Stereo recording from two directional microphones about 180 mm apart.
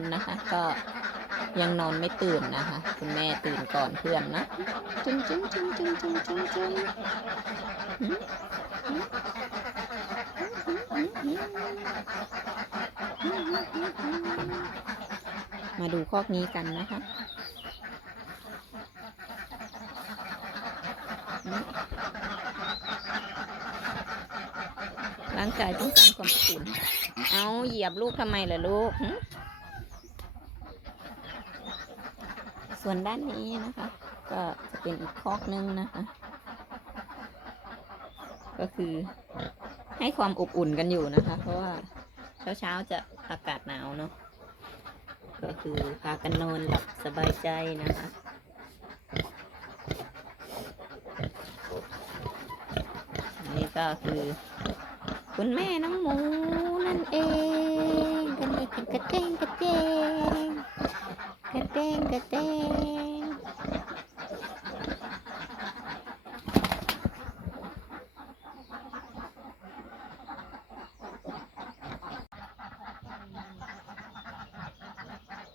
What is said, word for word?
นะคะก็ยังนอนไม่ตื่นนะคะคุณแม่ตื่นก่อนเพื่อนนะจุ้งจุ้งจุ้งจุ้งจุ้งจุ้งจุ้งมาดูคอกนี้กันนะคะร่างกายต้องการความอบอุ่นเอาเหยียบลูกทำไมล่ะลูกส่วนด้านนี้นะคะก็จะเป็นอีกคอกนึงนะคะก็คือให้ความอบอุ่นกันอยู่นะคะเพราะว่าเช้าๆจะอากาศหนาวเนาะก็คือพากันนอนหลับสบายใจนะคะนี่ก็คือคุณแม่น้องหมูนั่นเองกันเลยกันกระเตงกระเตงกระเตงกระเตง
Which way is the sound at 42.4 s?
5° left (ahead or behind).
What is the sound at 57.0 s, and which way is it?
Speech, centre (ahead or behind).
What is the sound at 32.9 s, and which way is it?
Speech, 5° right (ahead or behind).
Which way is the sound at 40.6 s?
Centre (ahead or behind).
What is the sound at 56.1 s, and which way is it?
Speech, 15° left (ahead or behind).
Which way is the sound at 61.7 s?
Centre (ahead or behind).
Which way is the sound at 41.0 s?
15° left (ahead or behind).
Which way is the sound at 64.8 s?
15° left (ahead or behind).